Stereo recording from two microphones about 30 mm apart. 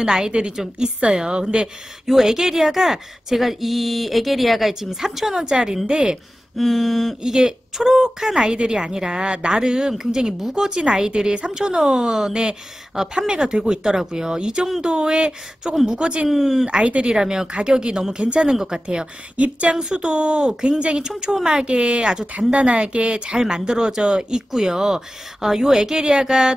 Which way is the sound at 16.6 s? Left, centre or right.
Right.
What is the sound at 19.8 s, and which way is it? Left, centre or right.
Speech, right.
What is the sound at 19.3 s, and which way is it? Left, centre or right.
Speech, right.